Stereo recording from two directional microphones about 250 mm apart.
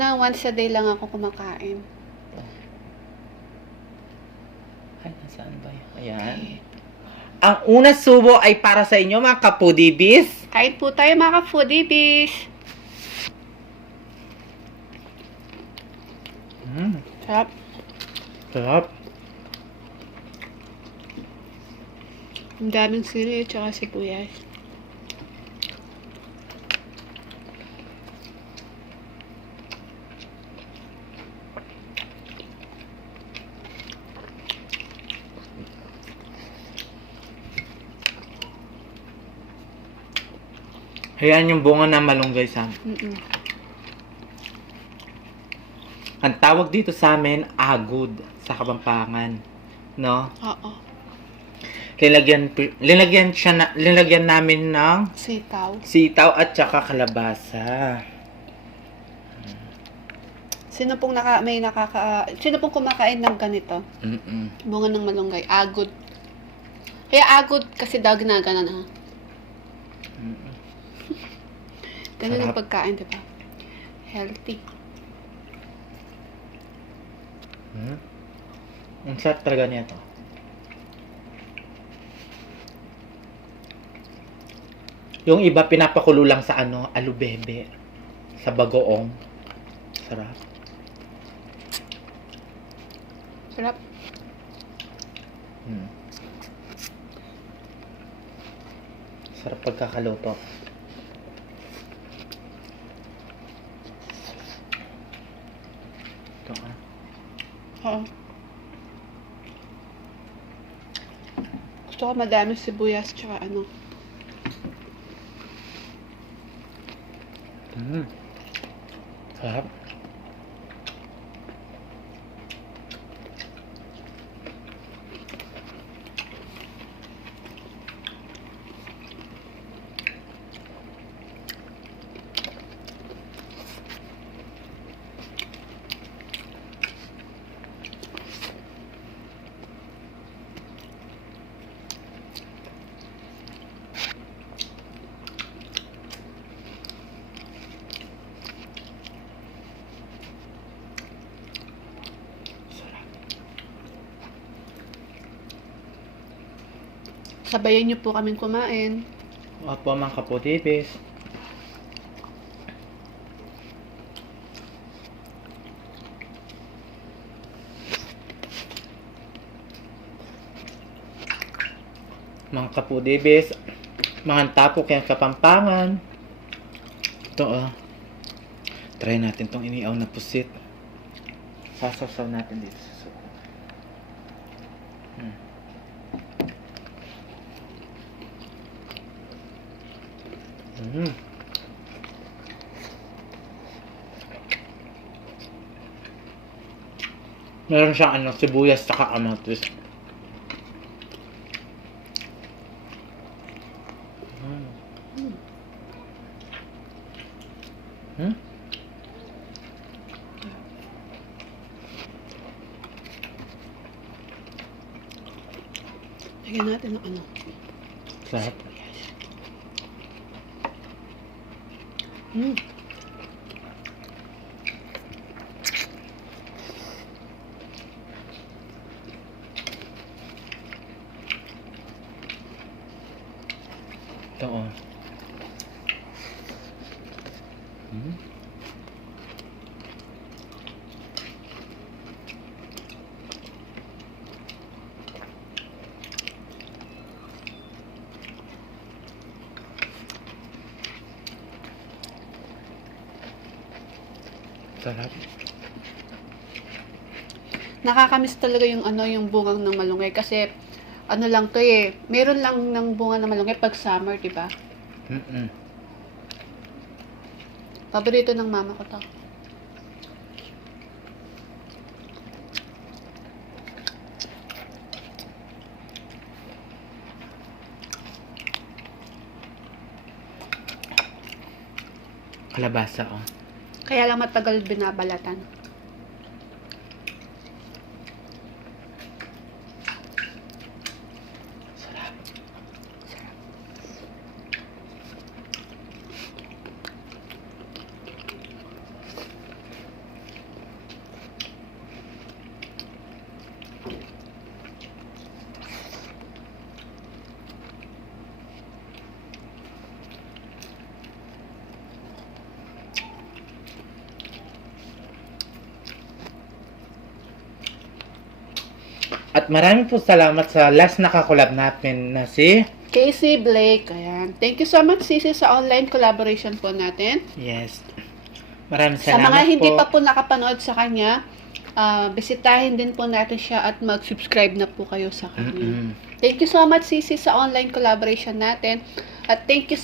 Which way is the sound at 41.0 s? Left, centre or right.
Right.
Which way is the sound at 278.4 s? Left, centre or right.
Right.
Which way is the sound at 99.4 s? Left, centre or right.
Right.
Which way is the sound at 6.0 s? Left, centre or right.
Right.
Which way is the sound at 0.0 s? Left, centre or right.
Right.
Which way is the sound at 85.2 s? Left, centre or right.
Right.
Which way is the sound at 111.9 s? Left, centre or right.
Right.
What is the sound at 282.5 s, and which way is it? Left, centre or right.
A woman's voice, right.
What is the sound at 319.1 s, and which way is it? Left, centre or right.
A woman's voice, right.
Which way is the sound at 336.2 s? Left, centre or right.
Right.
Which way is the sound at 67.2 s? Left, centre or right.
Right.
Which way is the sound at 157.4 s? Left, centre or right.
Right.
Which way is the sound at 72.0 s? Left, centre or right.
Right.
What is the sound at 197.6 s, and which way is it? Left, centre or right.
Speech, right.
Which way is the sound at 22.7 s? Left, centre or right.
Right.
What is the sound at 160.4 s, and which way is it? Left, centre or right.
Speech, centre.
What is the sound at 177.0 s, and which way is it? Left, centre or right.
Drip, right.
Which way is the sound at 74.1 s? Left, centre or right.
Right.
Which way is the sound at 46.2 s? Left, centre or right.
Right.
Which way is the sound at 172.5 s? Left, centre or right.
Right.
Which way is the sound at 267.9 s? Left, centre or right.
Right.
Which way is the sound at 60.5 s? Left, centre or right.
Right.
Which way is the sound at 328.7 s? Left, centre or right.
Right.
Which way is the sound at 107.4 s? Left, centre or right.
Right.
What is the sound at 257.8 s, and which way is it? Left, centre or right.
A woman's voice, right.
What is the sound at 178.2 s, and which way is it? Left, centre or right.
Speech, right.